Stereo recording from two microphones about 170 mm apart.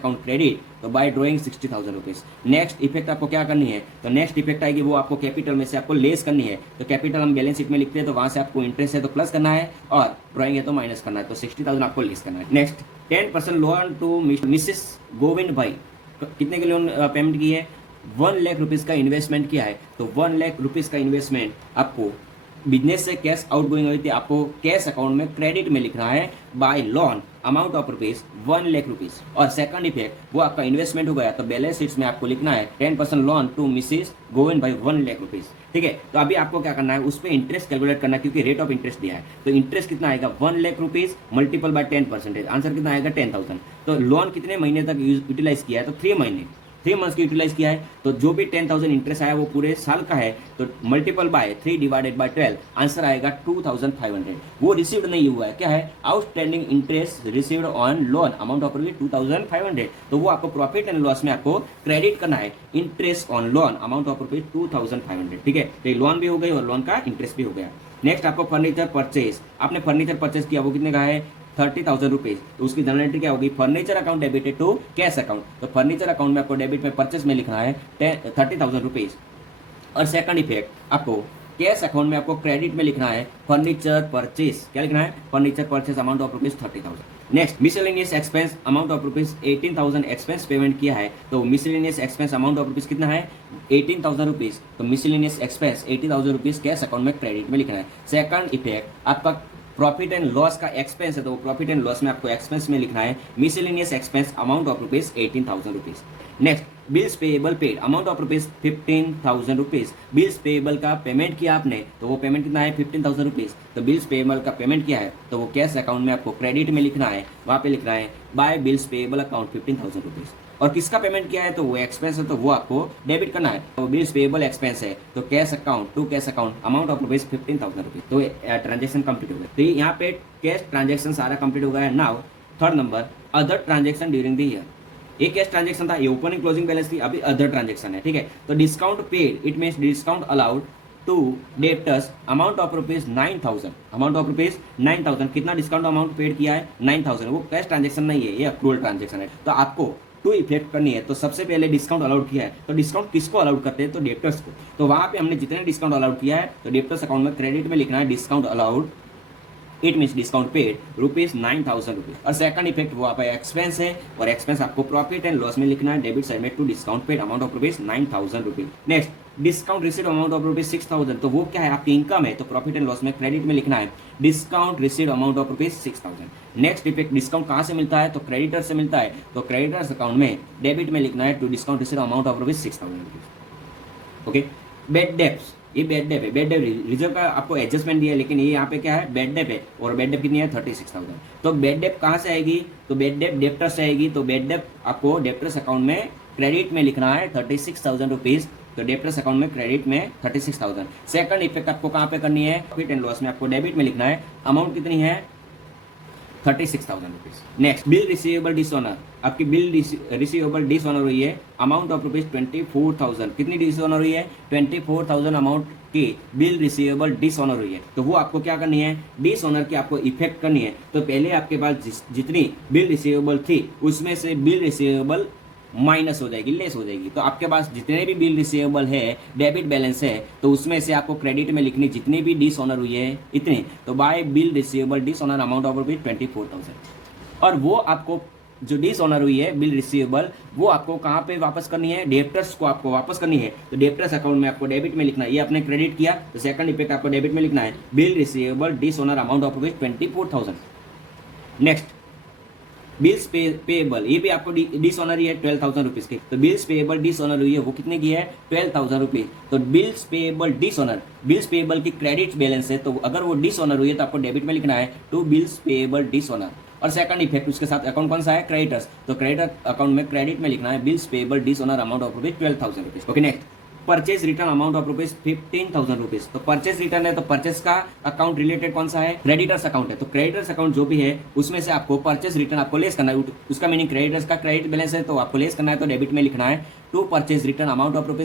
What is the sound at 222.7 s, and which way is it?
A man's voice, 45° right (ahead or behind).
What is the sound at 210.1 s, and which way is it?
Speech, 40° right (ahead or behind).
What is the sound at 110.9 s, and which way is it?
Speech, 45° right (ahead or behind).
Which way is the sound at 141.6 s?
40° right (ahead or behind).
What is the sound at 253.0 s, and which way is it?
Speech, 40° right (ahead or behind).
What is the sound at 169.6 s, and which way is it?
Speech, 45° right (ahead or behind).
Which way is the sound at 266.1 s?
35° right (ahead or behind).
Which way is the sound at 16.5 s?
45° right (ahead or behind).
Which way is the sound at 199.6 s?
40° right (ahead or behind).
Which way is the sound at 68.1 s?
45° right (ahead or behind).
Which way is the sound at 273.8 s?
40° right (ahead or behind).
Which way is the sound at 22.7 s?
35° right (ahead or behind).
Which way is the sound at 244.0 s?
40° right (ahead or behind).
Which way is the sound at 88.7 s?
40° right (ahead or behind).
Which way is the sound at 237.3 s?
40° right (ahead or behind).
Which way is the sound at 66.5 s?
45° right (ahead or behind).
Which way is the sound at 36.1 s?
45° right (ahead or behind).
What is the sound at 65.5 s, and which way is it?
Speech, 45° right (ahead or behind).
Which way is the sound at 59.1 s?
45° right (ahead or behind).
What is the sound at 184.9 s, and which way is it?
Speech, 40° right (ahead or behind).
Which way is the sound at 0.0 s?
35° right (ahead or behind).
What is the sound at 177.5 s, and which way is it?
Speech, 40° right (ahead or behind).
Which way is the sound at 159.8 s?
35° right (ahead or behind).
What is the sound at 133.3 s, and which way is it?
A man's voice, 40° right (ahead or behind).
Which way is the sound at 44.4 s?
40° right (ahead or behind).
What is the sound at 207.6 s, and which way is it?
Speech, 45° right (ahead or behind).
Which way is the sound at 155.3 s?
35° right (ahead or behind).